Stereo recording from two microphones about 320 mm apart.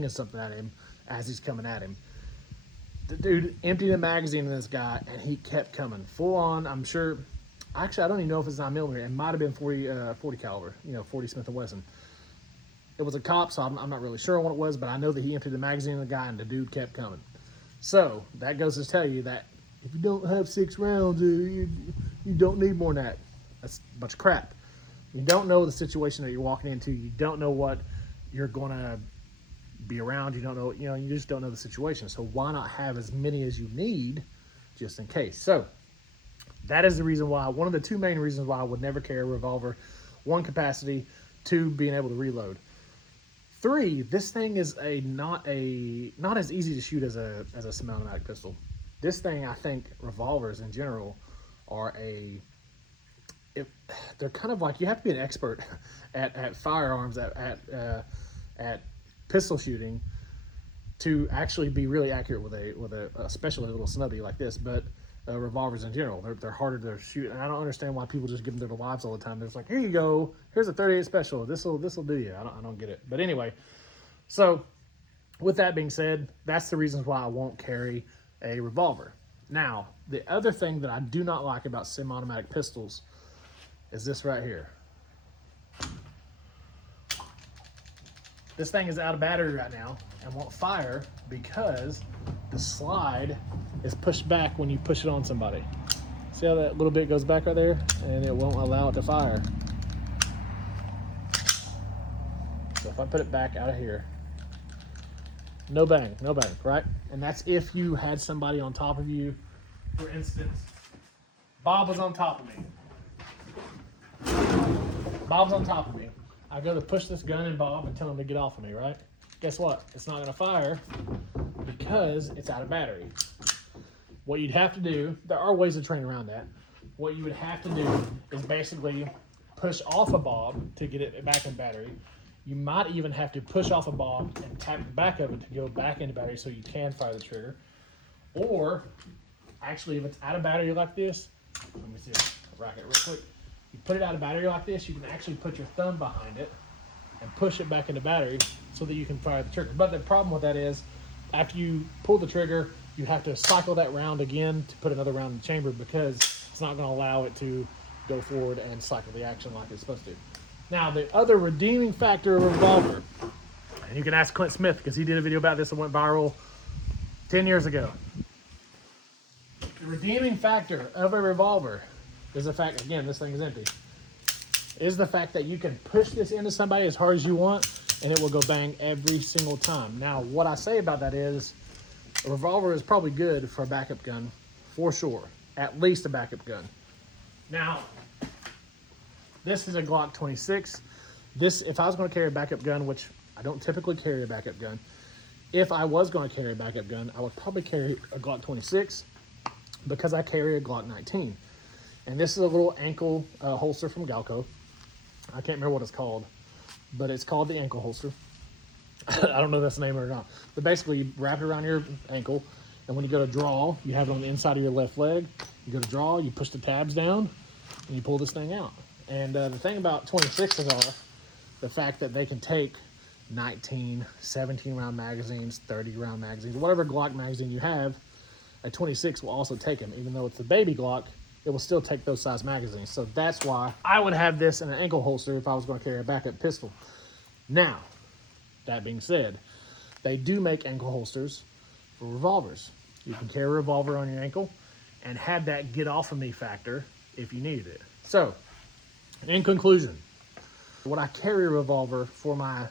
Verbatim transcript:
something at him as he's coming at him. The dude emptied a magazine in this guy, and he kept coming full on. I'm sure. Actually, I don't even know if it's nine millimeter. It might have been forty, uh, forty caliber. You know, forty Smith and Wesson. It was a cop, so I'm, I'm not really sure what it was, but I know that he emptied the magazine in the guy, and the dude kept coming. So that goes to tell you that if you don't have six rounds, uh, you you don't need more than that. That's a bunch of crap. You don't know the situation that you're walking into. You don't know what you're going to be around. You don't know, you know, you just don't know the situation. So why not have as many as you need just in case? So that is the reason why, one of the two main reasons why I would never carry a revolver. One, capacity. Two, being able to reload. Three, this thing is a not a not as easy to shoot as a as a semi-automatic pistol. This thing, I think, revolvers in general are a if they're kind of like, you have to be an expert at, at firearms, at at, uh, at pistol shooting to actually be really accurate with a with a especially a little snubby like this. But uh, revolvers in general, they're they're harder to shoot, and I don't understand why people just give them their lives all the time. They're just like, here you go, here's a thirty-eight special. This will this will do you. I don't I don't get it. But anyway, so with that being said, that's the reasons why I won't carry a revolver. Now, the other thing that I do not like about semi-automatic pistols is this right here. This thing is out of battery right now and won't fire because the slide is pushed back when you push it on somebody. See how that little bit goes back right there? And it won't allow it to fire. So if I put it back out of here, no bang, no bang, right? And that's if you had somebody on top of you. For instance, Bob was on top of me. Bob's on top of me. I go to push this gun in Bob and tell him to get off of me, right? Guess what? It's not gonna fire because it's out of battery. What you'd have to do, there are ways to train around that. What you would have to do is basically push off of Bob to get it back in battery. You might even have to push off a Bob and tap the back of it to go back into battery so you can fire the trigger. Or, actually, if it's out of battery like this, let me see, I'll rack it real quick. You put it out of battery like this, you can actually put your thumb behind it and push it back into battery so that you can fire the trigger. But the problem with that is, after you pull the trigger, you have to cycle that round again to put another round in the chamber because it's not going to allow it to go forward and cycle the action like it's supposed to. Now, the other redeeming factor of a revolver, and you can ask Clint Smith because he did a video about this that went viral ten years ago. The redeeming factor of a revolver is the fact, again, this thing is empty, is the fact that you can push this into somebody as hard as you want and it will go bang every single time. Now, what I say about that is a revolver is probably good for a backup gun, for sure. At least a backup gun. Now, this is a Glock twenty-six. This, if I was going to carry a backup gun, which I don't typically carry a backup gun, if I was going to carry a backup gun, I would probably carry a Glock twenty-six because I carry a Glock nineteen. And this is a little ankle uh, holster from Galco. I can't remember what it's called, but it's called the ankle holster. I don't know if that's the name or not. But basically, you wrap it around your ankle, and when you go to draw, you have it on the inside of your left leg. You go to draw, you push the tabs down, and you pull this thing out. And uh, the thing about twenty-sixes are the fact that they can take nineteen, seventeen round magazines, thirty round magazines, whatever Glock magazine you have, a twenty-six will also take them. Even though it's a baby Glock, it will still take those size magazines. So that's why I would have this in an ankle holster if I was going to carry a backup pistol. Now, that being said, they do make ankle holsters for revolvers. You can carry a revolver on your ankle and have that get off of me factor if you needed it. So, in conclusion, would I carry a revolver for my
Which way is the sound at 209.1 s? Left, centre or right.
Centre.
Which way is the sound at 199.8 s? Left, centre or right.
Centre.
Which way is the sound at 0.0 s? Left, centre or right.
Centre.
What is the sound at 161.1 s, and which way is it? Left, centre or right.
Speech, centre.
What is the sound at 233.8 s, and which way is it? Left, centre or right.
Speech, centre.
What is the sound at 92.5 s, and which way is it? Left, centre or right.
Speech, centre.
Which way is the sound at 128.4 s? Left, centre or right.
Centre.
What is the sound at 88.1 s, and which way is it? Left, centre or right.
Speech, centre.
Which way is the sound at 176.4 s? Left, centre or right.
Centre.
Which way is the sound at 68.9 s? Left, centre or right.
Centre.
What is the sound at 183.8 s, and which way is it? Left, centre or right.
A man's voice, centre.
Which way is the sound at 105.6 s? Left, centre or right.
Centre.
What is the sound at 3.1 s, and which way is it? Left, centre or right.
Speech, centre.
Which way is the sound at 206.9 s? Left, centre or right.
Centre.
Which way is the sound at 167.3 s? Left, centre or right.
Centre.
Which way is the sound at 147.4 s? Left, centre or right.
Centre.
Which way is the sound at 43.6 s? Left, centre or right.
Centre.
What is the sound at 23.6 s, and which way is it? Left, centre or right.
Speech, centre.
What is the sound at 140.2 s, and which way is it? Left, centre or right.
Speech, centre.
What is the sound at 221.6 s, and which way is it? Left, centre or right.
Speech, centre.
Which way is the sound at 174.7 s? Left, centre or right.
Centre.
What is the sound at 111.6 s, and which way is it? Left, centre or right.
A man's voice, centre.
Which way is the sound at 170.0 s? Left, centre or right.
Centre.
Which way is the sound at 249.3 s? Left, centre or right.
Centre.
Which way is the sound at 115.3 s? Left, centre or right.
Centre.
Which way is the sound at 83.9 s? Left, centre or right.
Centre.